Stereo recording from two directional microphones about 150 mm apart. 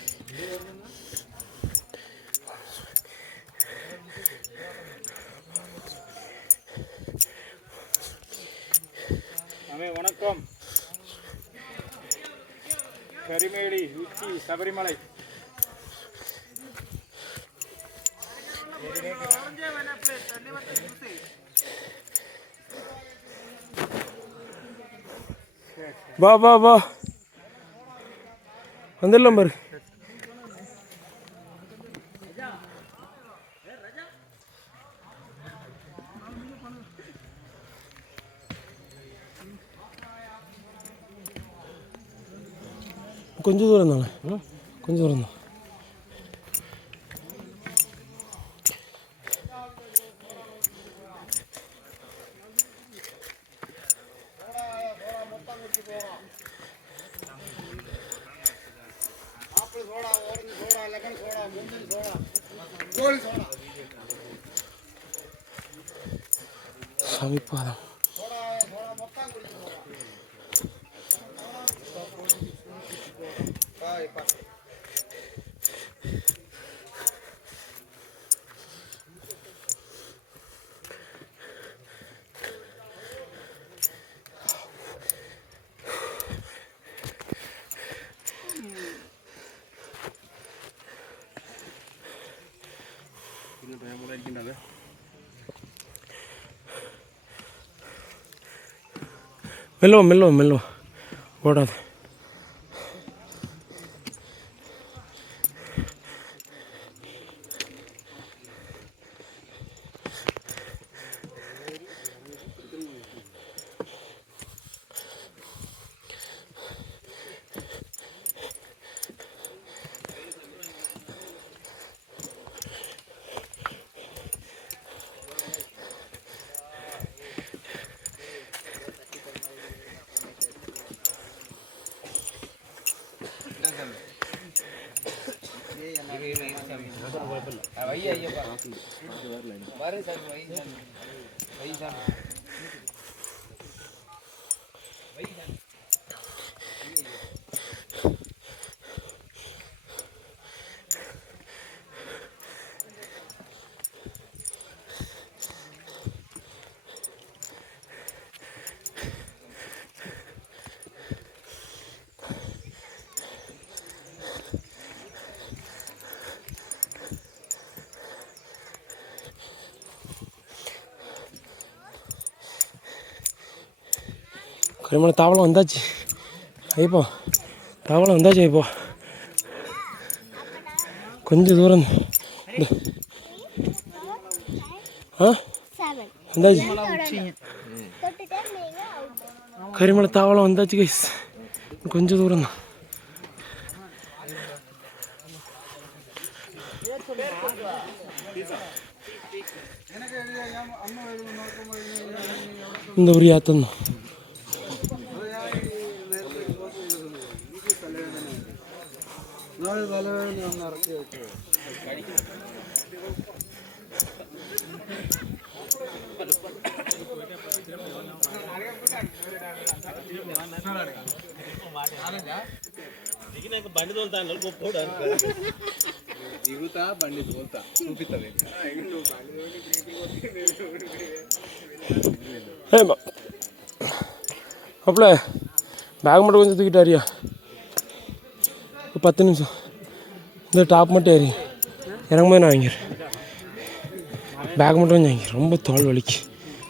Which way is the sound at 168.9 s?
25° left (ahead or behind).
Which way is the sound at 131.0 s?
35° left (ahead or behind).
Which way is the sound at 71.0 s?
30° left (ahead or behind).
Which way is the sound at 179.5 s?
15° left (ahead or behind).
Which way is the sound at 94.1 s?
90° left.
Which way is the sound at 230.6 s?
50° left (ahead or behind).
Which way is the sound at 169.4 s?
35° left (ahead or behind).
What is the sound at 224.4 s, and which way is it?
Speech, 25° left (ahead or behind).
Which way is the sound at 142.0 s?
20° left (ahead or behind).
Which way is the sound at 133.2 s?
30° left (ahead or behind).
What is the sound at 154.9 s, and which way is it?
Wheeze, 25° left (ahead or behind).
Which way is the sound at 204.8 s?
55° left (ahead or behind).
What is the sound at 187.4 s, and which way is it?
Dog, 10° left (ahead or behind).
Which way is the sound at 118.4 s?
45° left (ahead or behind).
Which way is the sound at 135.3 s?
20° left (ahead or behind).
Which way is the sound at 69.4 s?
30° left (ahead or behind).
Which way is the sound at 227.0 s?
40° left (ahead or behind).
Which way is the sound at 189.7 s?
5° left (ahead or behind).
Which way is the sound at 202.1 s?
45° left (ahead or behind).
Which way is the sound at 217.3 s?
30° left (ahead or behind).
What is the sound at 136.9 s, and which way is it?
Speech, 30° left (ahead or behind).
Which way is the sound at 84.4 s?
20° left (ahead or behind).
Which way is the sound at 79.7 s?
40° left (ahead or behind).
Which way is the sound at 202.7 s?
40° left (ahead or behind).